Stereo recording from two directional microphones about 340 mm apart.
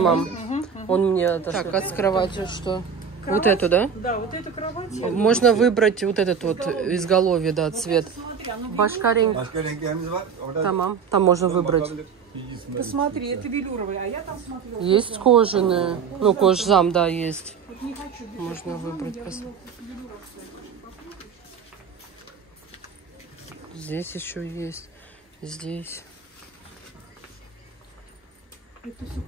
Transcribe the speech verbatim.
Мам, угу, угу. Он мне... Так, а с кроватью что? Кровать? Вот эту, да? Да, вот эту кровать. Можно выбрать вот этот вот изголовье, да, цвет. Башкаринг. Там, там можно выбрать. Посмотри, это велюровые, а я там смотрела. Есть кожаные. Ну, кожзам, да, есть. Можно выбрать. Здесь еще есть. Здесь.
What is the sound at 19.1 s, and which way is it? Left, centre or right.
Speech, centre.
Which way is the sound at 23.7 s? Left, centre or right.
Centre.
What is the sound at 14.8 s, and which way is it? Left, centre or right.
Speech, centre.